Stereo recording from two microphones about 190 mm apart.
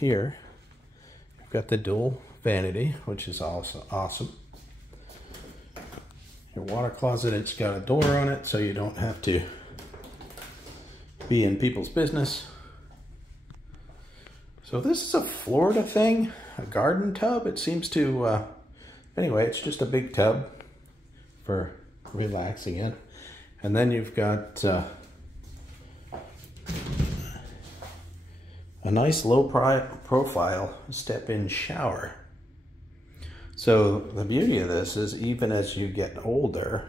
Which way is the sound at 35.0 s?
25° left (ahead or behind).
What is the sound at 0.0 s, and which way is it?
Speech, 15° left (ahead or behind).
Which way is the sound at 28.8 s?
40° left (ahead or behind).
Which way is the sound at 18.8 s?
15° left (ahead or behind).